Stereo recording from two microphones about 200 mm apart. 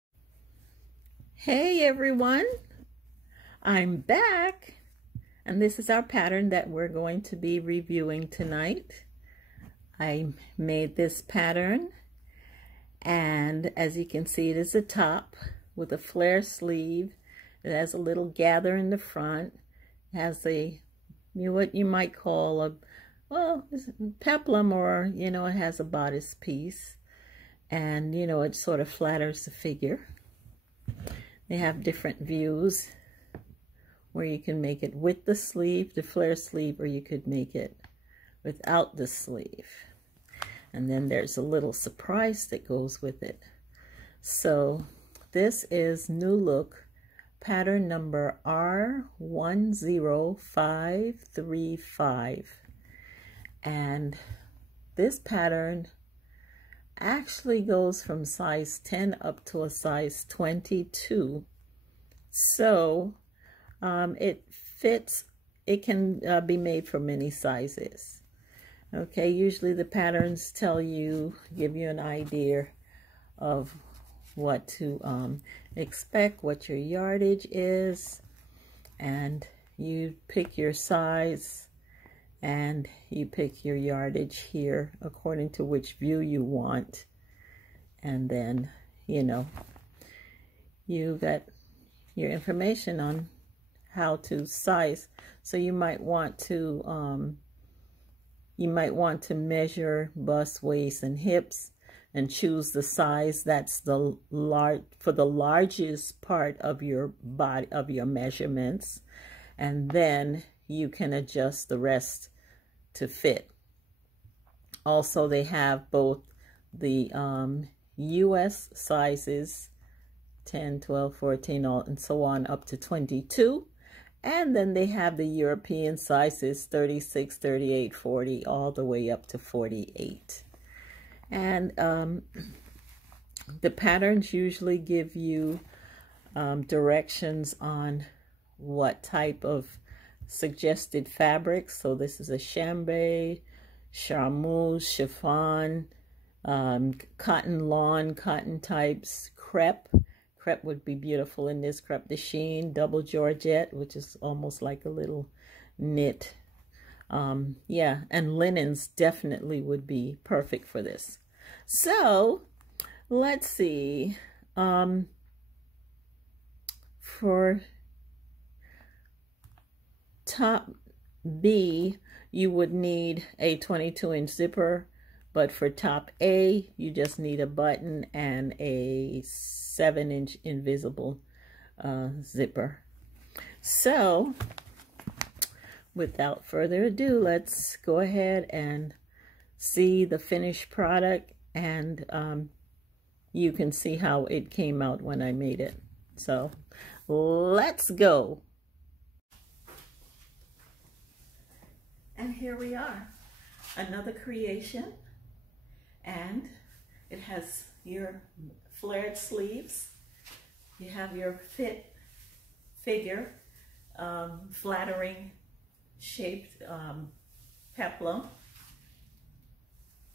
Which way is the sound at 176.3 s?
25° right (ahead or behind).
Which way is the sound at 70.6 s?
25° right (ahead or behind).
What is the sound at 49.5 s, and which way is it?
Speech, 20° right (ahead or behind).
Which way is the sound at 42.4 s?
20° right (ahead or behind).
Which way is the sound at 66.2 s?
20° right (ahead or behind).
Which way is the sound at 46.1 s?
20° right (ahead or behind).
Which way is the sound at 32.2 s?
20° right (ahead or behind).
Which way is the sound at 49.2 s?
Centre (ahead or behind).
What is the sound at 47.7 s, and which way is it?
Speech, 20° right (ahead or behind).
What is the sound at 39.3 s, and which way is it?
Speech, 20° right (ahead or behind).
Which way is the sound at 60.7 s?
20° right (ahead or behind).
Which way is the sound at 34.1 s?
25° right (ahead or behind).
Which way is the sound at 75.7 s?
20° right (ahead or behind).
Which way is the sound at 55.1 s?
15° right (ahead or behind).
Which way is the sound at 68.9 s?
20° right (ahead or behind).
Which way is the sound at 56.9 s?
20° right (ahead or behind).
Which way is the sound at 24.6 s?
20° right (ahead or behind).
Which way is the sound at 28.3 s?
25° right (ahead or behind).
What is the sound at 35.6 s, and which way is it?
Speech, 25° right (ahead or behind).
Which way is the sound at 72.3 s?
10° left (ahead or behind).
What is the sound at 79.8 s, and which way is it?
Speech, 25° right (ahead or behind).